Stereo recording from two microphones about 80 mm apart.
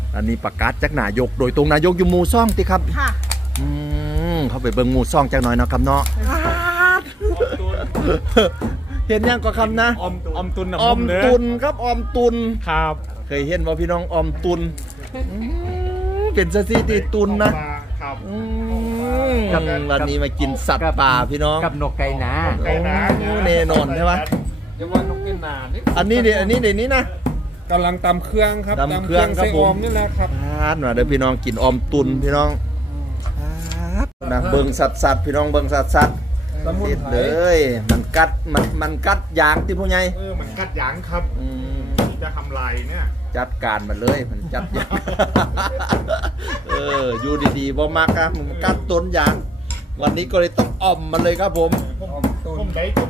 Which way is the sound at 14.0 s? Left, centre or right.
Right.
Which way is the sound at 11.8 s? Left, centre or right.
Right.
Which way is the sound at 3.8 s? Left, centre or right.
Right.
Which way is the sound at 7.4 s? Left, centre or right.
Right.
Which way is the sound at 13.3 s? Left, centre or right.
Right.